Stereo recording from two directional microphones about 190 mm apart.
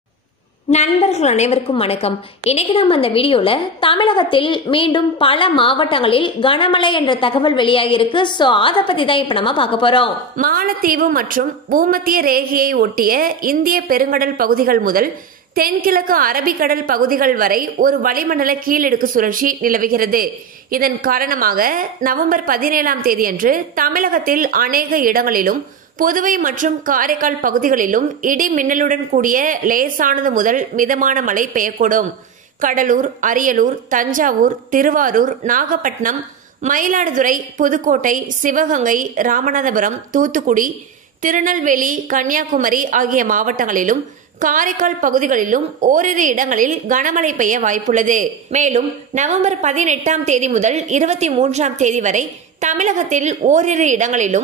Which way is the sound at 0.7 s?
35° left (ahead or behind).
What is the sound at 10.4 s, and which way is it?
A woman's voice, 50° right (ahead or behind).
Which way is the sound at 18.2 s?
45° right (ahead or behind).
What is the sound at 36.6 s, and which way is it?
A woman's voice, 45° right (ahead or behind).